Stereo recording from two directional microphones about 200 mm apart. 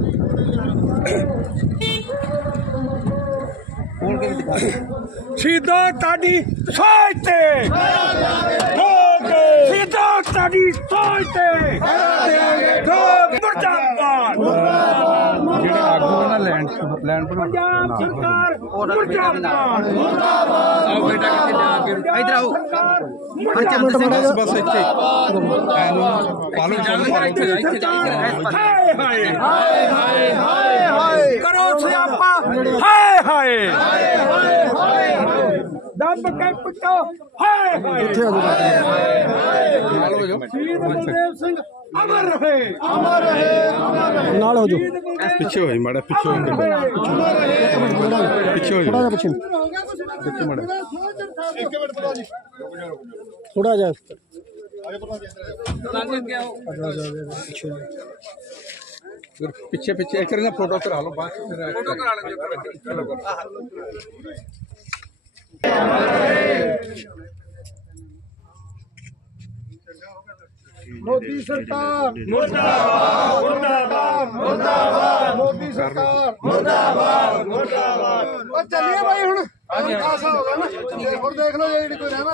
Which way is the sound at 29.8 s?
40° right (ahead or behind).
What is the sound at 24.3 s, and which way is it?
Speech, 40° left (ahead or behind).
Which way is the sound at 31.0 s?
5° left (ahead or behind).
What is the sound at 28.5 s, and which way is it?
A man's voice, 45° right (ahead or behind).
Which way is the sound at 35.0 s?
55° left (ahead or behind).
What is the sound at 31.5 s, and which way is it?
Speech, 25° left (ahead or behind).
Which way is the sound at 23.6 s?
15° left (ahead or behind).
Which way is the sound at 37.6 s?
35° right (ahead or behind).